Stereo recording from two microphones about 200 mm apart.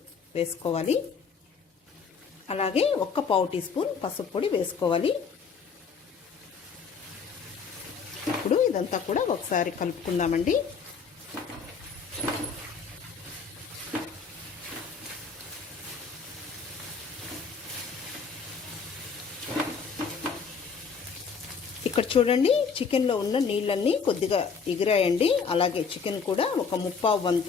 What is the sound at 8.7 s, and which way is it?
Speech, 40° left (ahead or behind).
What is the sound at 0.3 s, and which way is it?
Speech, 30° left (ahead or behind).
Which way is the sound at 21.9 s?
30° left (ahead or behind).